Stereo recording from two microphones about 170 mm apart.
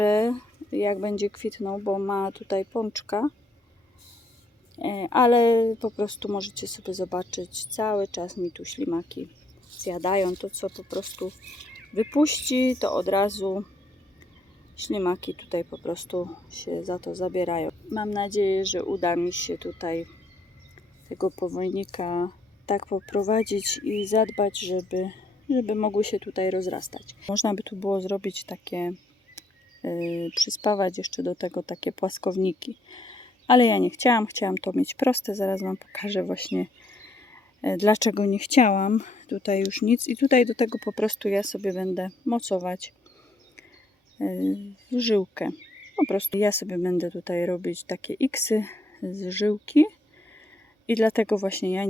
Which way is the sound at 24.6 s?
55° left (ahead or behind).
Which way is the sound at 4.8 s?
30° left (ahead or behind).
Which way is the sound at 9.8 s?
35° left (ahead or behind).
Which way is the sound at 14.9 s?
15° left (ahead or behind).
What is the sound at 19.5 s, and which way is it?
Speech, 15° left (ahead or behind).